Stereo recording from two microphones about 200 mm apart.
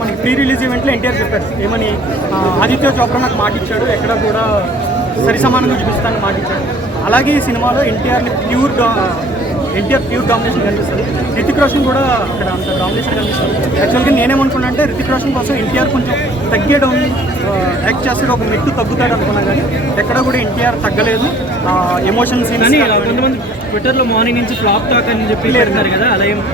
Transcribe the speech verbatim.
మనకి pre release ఈవెంట్లో ఎన్టీఆర్ చెప్పారు ఏమని, ఆదిత్య చోప్రా నాకు మాట ఇచ్చాడు, ఎక్కడ కూడా సరి సమానంగా చూపిస్తానని మాట ఇచ్చాడు. అలాగే ఈ సినిమాలో ఎన్టీఆర్ని ప్యూర్ ఎన్టీఆర్ ప్యూర్ డామినేషన్ కనిపిస్తుంది. రితిక్ రోషన్ కూడా అక్కడ అంత డామినేషన్ కనిపిస్తుంది. యాక్చువల్గా నేనేమనుకున్నా అంటే రితిక్ రోషన్ కోసం ఎన్టీఆర్ కొంచెం తగ్గడం యాక్ట్ చేస్తాడు, ఒక మెట్టు తగ్గుతాడు అనుకున్నా, కానీ ఎక్కడ కూడా ఎన్టీఆర్ తగ్గలేదు. ఎమోషన్స్ కొంతమంది ట్విట్టర్లో మార్నింగ్ నుంచి ఫ్లాప్ టాక్ అని చెప్పి లేరున్నారు కదా, అలా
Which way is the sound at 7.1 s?
10° left (ahead or behind).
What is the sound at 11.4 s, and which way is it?
Speech, 10° left (ahead or behind).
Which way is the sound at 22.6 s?
50° left (ahead or behind).